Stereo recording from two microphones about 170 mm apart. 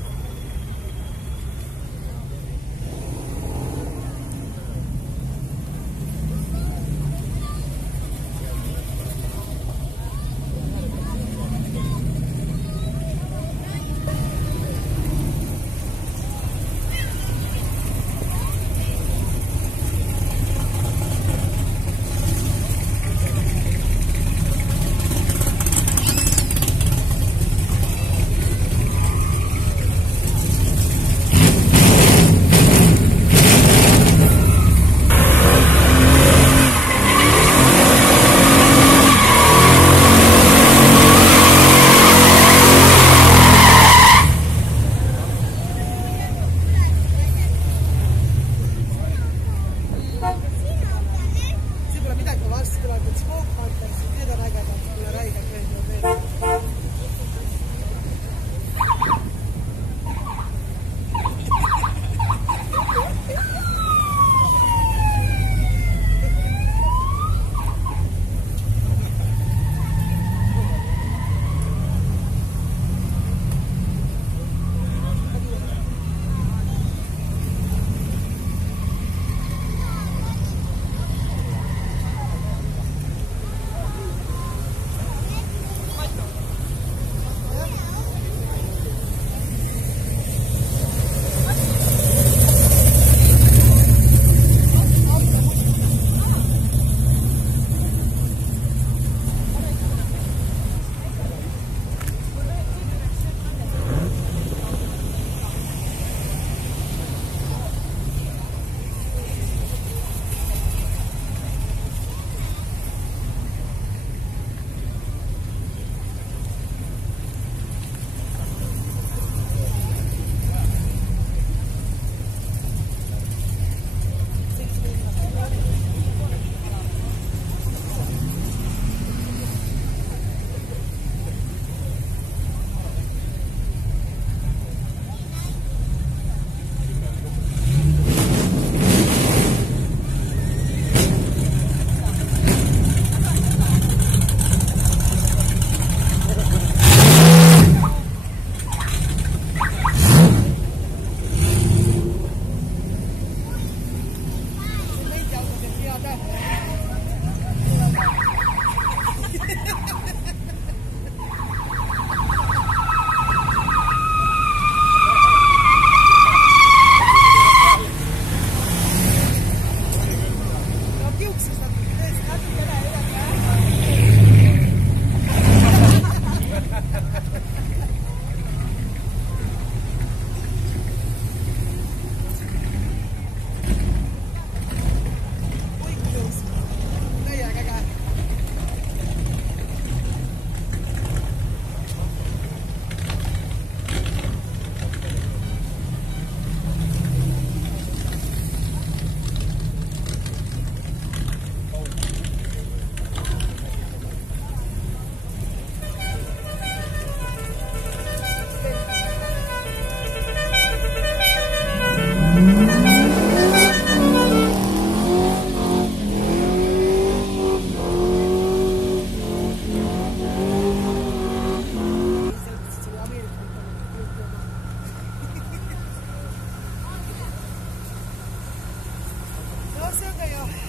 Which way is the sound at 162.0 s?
30° right (ahead or behind).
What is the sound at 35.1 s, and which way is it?
Vehicle, 10° left (ahead or behind).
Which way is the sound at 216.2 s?
55° right (ahead or behind).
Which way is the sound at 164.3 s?
Centre (ahead or behind).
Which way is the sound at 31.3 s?
55° left (ahead or behind).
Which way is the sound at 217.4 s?
30° right (ahead or behind).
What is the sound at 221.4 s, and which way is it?
Vehicle, 15° right (ahead or behind).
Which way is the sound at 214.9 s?
25° right (ahead or behind).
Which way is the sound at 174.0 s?
60° right (ahead or behind).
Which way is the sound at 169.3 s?
60° right (ahead or behind).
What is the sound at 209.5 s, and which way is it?
Music, 10° left (ahead or behind).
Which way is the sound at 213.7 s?
15° left (ahead or behind).